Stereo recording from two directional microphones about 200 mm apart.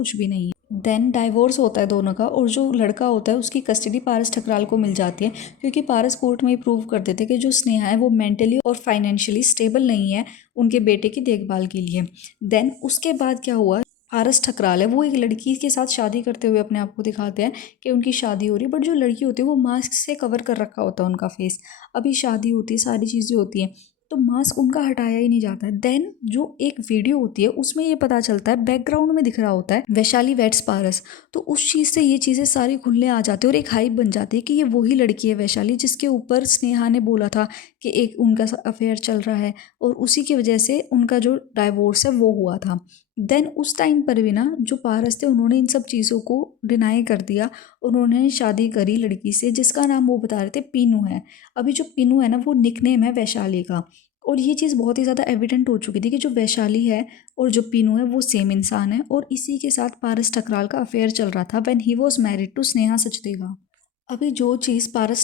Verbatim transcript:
कुछ भी नहीं है। देन डाइवोर्स होता है दोनों का और जो लड़का होता है उसकी कस्टडी पारस ठकराल को मिल जाती है, क्योंकि पारस कोर्ट में ही प्रूव कर देते कि जो स्नेहा है वो मेंटली और फाइनेंशियली स्टेबल नहीं है उनके बेटे की देखभाल के लिए। देन उसके बाद क्या हुआ, पारस ठकराल है वो एक लड़की के साथ शादी करते हुए अपने आप को दिखाते हैं कि उनकी शादी हो रही है, बट जो लड़की होती है वो मास्क से कवर कर रखा होता है उनका फेस। अभी शादी होती है, सारी चीज़ें होती हैं, तो मास्क उनका हटाया ही नहीं जाता है। देन जो एक वीडियो होती है उसमें ये पता चलता है, बैकग्राउंड में दिख रहा होता है वैशाली वेट्स पारस, तो उस चीज़ से ये चीज़ें सारी खुलने आ जाती है और एक हाइप बन जाती है कि ये वही लड़की है वैशाली जिसके ऊपर स्नेहा ने बोला था कि एक उनका अफेयर चल रहा है और उसी की वजह से उनका जो डाइवोर्स है वो हुआ था। देन उस टाइम पर भी ना जो पारस थे उन्होंने इन सब चीज़ों को डिनाई कर दिया, उन्होंने शादी करी लड़की से जिसका नाम वो बता रहे थे पीनू है। अभी जो पीनू है ना वो निकनेम है वैशाली का, और ये चीज़ बहुत ही ज़्यादा एविडेंट हो चुकी थी कि जो वैशाली है और जो पीनू है वो सेम इंसान है, और इसी के साथ पारस ठकराल का अफेयर चल रहा था when he was married to Sneha Sachdeva. अभी जो चीज़ पारस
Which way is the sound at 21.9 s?
40° left (ahead or behind).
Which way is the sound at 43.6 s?
40° left (ahead or behind).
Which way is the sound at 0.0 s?
45° left (ahead or behind).